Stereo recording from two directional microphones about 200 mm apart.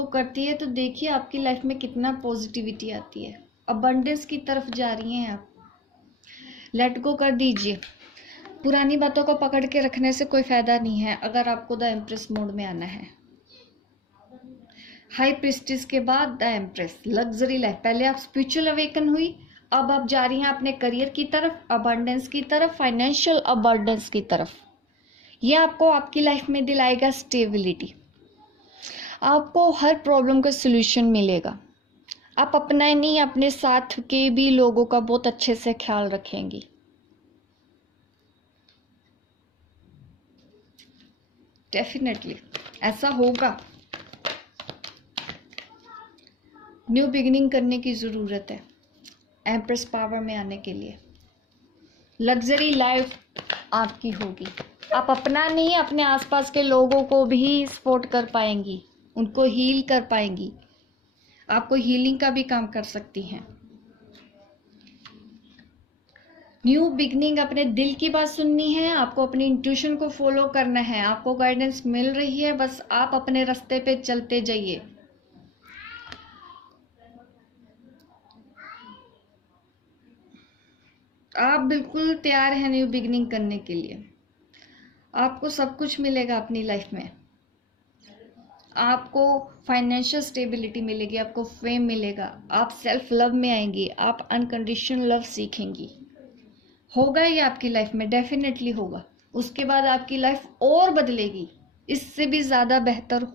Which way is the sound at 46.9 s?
40° right (ahead or behind).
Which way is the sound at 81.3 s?
45° right (ahead or behind).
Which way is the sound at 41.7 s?
40° right (ahead or behind).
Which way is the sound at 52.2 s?
35° right (ahead or behind).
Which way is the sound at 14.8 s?
45° right (ahead or behind).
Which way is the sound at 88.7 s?
45° right (ahead or behind).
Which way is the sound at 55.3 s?
20° right (ahead or behind).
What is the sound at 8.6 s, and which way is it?
A woman's voice, 40° right (ahead or behind).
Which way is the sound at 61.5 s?
50° right (ahead or behind).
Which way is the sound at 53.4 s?
15° right (ahead or behind).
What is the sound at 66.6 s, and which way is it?
A woman's voice, 45° right (ahead or behind).